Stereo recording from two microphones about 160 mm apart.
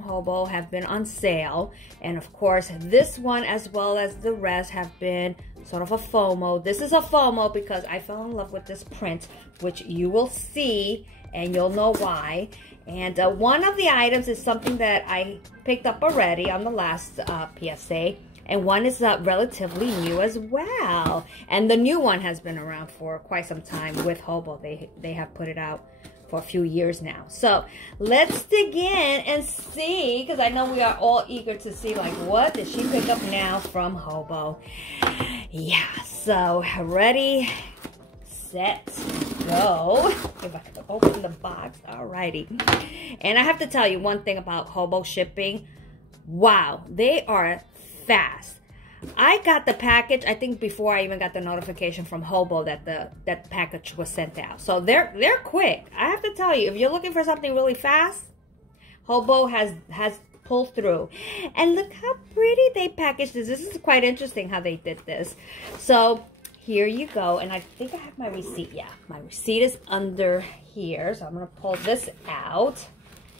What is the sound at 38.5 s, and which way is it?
Chopping, 45° left (ahead or behind).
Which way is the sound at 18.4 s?
45° left (ahead or behind).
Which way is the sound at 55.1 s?
55° left (ahead or behind).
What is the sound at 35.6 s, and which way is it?
A woman's voice, 45° left (ahead or behind).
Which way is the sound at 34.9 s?
40° left (ahead or behind).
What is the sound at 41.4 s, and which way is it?
A woman's voice, 50° left (ahead or behind).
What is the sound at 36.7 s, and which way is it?
Speech, 50° left (ahead or behind).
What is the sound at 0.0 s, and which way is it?
Speech, 50° left (ahead or behind).